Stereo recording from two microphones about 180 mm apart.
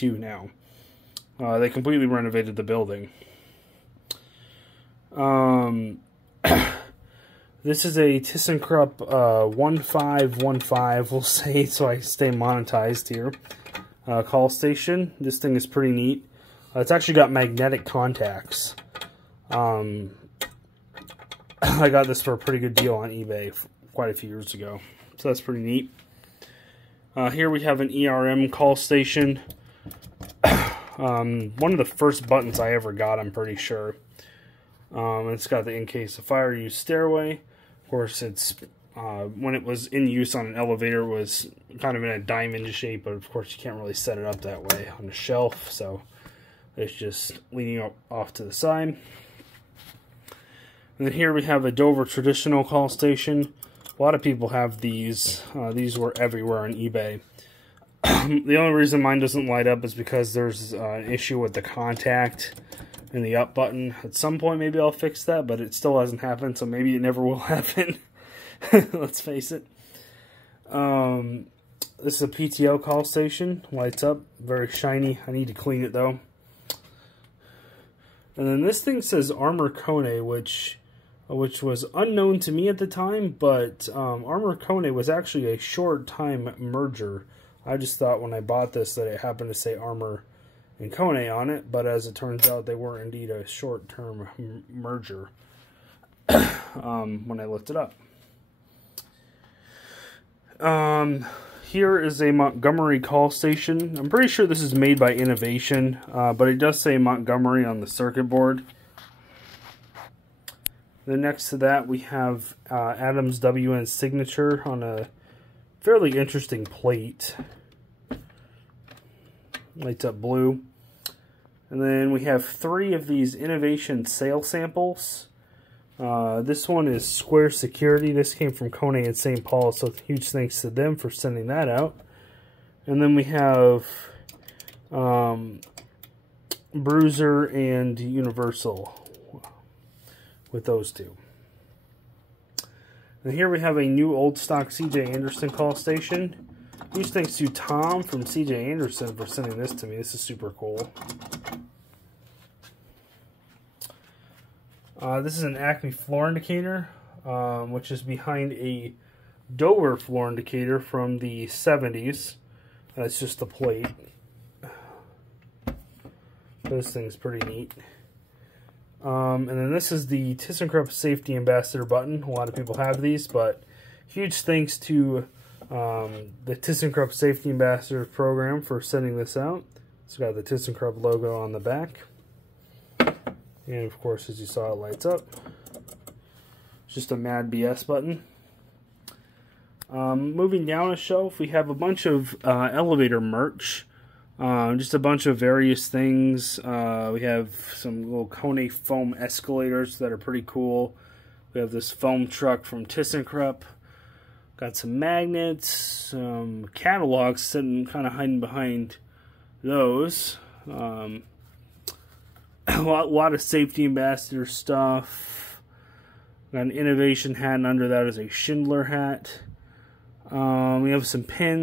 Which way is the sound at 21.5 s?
20° right (ahead or behind).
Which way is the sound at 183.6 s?
10° right (ahead or behind).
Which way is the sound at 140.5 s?
15° right (ahead or behind).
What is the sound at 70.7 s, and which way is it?
Speech, 15° left (ahead or behind).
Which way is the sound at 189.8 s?
10° right (ahead or behind).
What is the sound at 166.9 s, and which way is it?
Speech, 10° right (ahead or behind).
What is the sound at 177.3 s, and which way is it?
Speech, 10° right (ahead or behind).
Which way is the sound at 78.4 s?
15° left (ahead or behind).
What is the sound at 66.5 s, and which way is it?
Speech, 5° right (ahead or behind).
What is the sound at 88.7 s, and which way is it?
Speech, 15° left (ahead or behind).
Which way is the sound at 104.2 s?
Centre (ahead or behind).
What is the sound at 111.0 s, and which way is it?
Speech, 5° right (ahead or behind).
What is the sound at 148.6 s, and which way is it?
Speech, 10° right (ahead or behind).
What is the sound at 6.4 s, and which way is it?
Cough, 10° right (ahead or behind).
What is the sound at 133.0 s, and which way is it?
Speech, 10° right (ahead or behind).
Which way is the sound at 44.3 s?
Centre (ahead or behind).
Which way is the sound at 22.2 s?
20° right (ahead or behind).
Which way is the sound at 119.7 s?
15° right (ahead or behind).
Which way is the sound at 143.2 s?
15° right (ahead or behind).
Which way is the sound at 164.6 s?
10° right (ahead or behind).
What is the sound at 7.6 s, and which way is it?
Speech, 10° right (ahead or behind).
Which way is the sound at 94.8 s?
Centre (ahead or behind).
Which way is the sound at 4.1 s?
5° right (ahead or behind).